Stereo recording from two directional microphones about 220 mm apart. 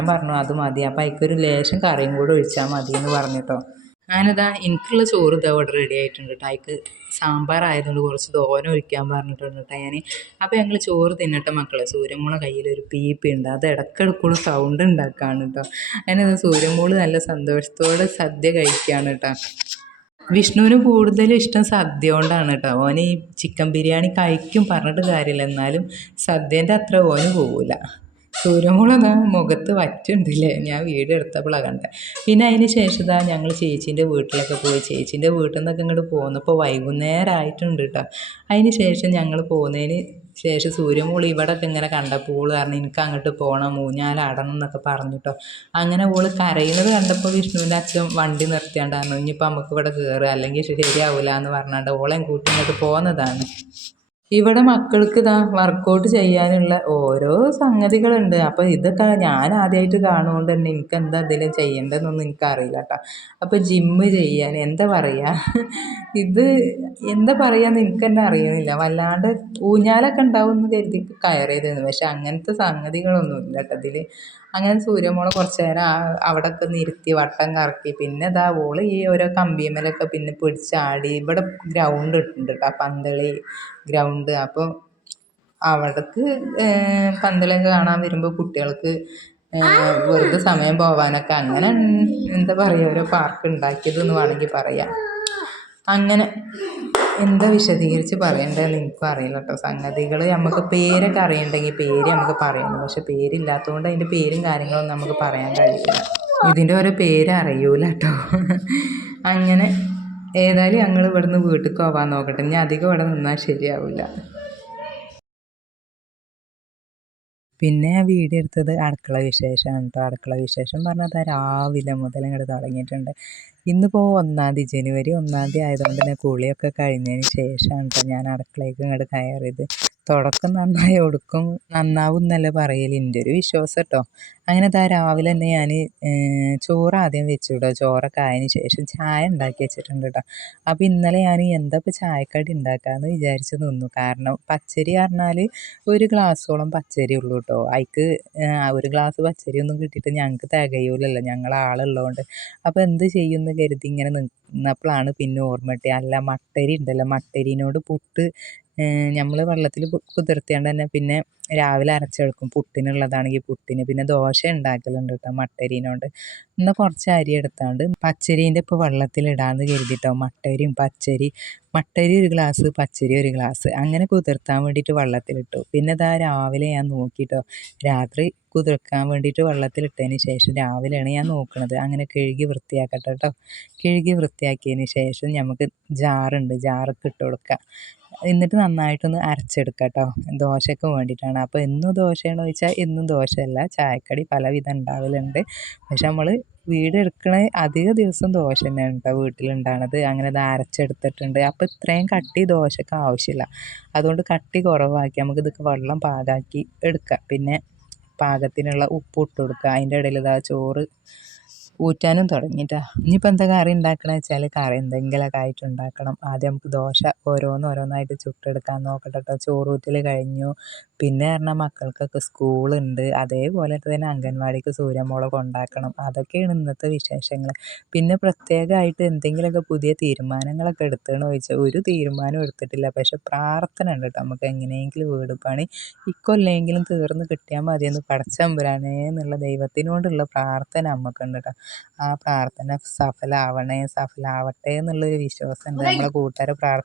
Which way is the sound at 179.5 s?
35° right (ahead or behind).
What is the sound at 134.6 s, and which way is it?
Speech, 30° right (ahead or behind).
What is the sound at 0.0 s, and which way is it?
A man's voice, 20° right (ahead or behind).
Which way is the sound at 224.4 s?
30° right (ahead or behind).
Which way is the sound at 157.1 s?
35° right (ahead or behind).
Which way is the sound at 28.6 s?
30° right (ahead or behind).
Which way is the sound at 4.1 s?
35° right (ahead or behind).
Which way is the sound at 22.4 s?
35° right (ahead or behind).